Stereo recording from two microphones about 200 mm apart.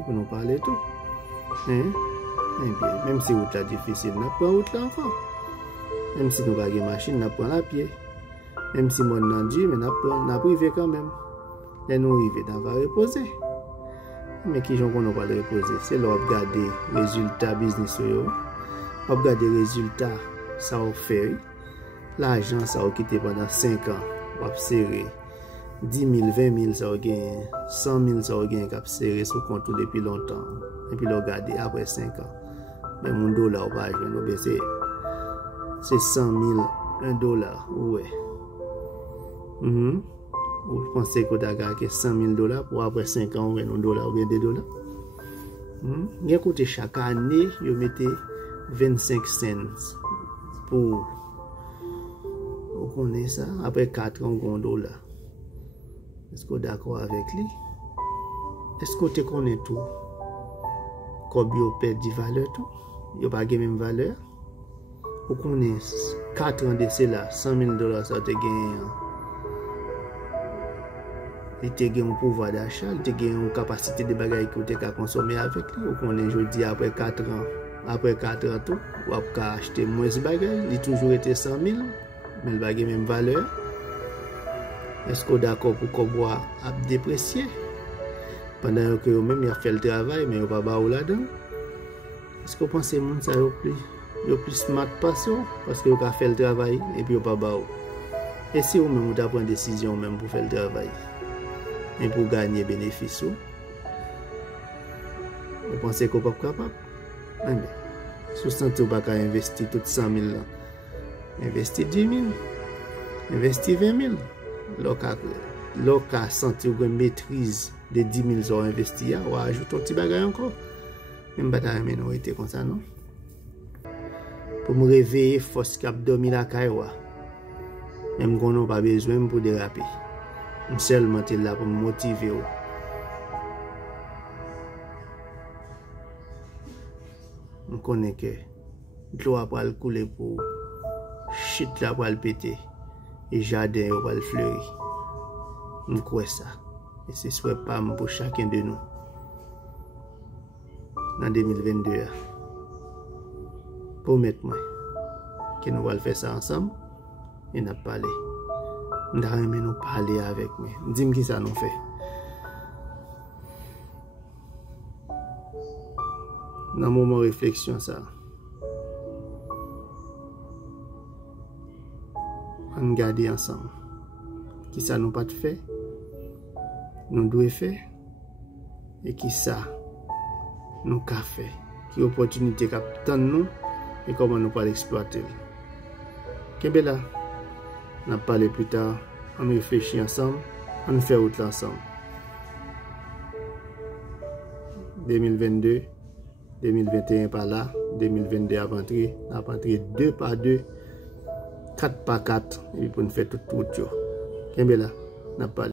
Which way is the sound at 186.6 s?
10° right (ahead or behind).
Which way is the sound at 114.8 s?
5° right (ahead or behind).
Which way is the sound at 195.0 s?
10° right (ahead or behind).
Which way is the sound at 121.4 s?
5° right (ahead or behind).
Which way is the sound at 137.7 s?
5° right (ahead or behind).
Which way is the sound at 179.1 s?
5° right (ahead or behind).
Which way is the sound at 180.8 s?
5° right (ahead or behind).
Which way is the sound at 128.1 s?
5° right (ahead or behind).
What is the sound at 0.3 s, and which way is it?
Speech, 10° right (ahead or behind).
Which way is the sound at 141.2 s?
5° right (ahead or behind).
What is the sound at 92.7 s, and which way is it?
Speech, 5° right (ahead or behind).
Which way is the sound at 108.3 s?
Centre (ahead or behind).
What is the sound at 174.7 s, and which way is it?
Speech, 5° right (ahead or behind).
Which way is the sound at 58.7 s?
5° right (ahead or behind).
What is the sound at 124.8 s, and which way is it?
Speech, 5° right (ahead or behind).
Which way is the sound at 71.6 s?
5° right (ahead or behind).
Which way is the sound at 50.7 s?
5° right (ahead or behind).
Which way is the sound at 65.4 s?
5° right (ahead or behind).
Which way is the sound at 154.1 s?
5° right (ahead or behind).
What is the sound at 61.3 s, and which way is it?
Speech, centre (ahead or behind).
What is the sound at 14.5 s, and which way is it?
Speech, 5° right (ahead or behind).